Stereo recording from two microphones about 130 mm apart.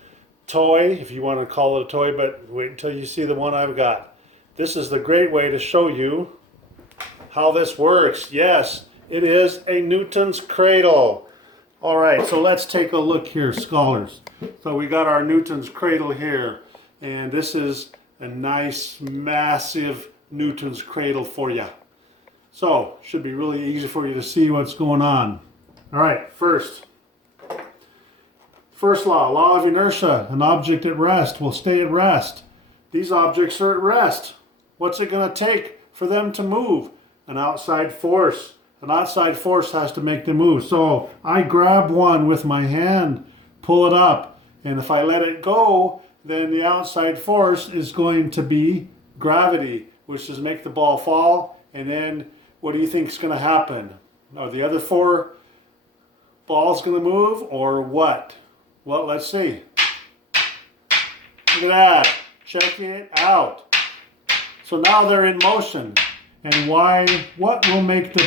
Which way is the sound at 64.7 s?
45° right (ahead or behind).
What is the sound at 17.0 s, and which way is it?
Speech, 50° right (ahead or behind).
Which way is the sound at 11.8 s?
35° right (ahead or behind).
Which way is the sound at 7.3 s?
55° right (ahead or behind).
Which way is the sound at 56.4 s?
55° right (ahead or behind).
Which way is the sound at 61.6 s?
55° right (ahead or behind).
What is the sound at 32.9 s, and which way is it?
Speech, 40° right (ahead or behind).